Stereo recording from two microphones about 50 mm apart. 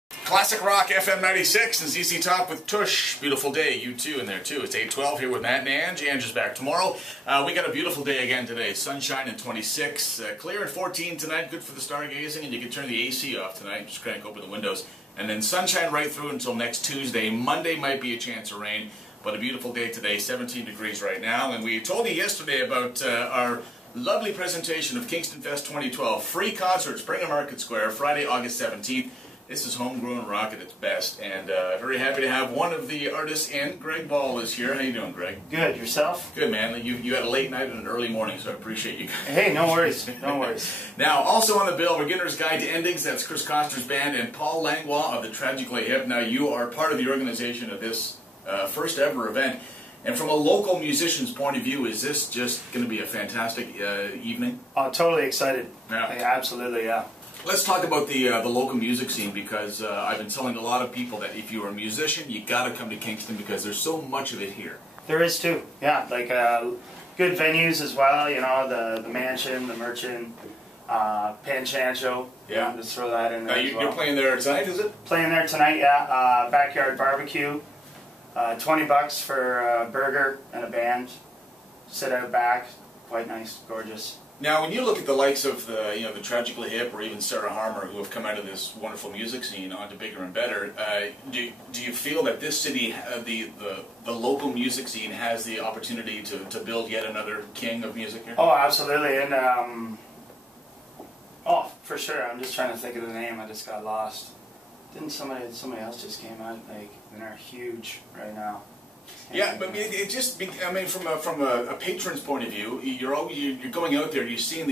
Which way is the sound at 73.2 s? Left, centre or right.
Centre.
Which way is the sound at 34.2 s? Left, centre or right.
Left.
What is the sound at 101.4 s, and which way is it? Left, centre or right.
Speech, centre.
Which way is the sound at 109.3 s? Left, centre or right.
Centre.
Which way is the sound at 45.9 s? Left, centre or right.
Left.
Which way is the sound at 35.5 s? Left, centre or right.
Centre.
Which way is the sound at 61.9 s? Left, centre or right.
Left.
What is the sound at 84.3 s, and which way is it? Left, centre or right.
Speech, centre.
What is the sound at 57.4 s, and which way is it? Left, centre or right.
Speech, left.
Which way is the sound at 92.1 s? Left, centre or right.
Centre.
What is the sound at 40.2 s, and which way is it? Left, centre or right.
A man's voice, left.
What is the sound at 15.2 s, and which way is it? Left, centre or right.
A man's voice, centre.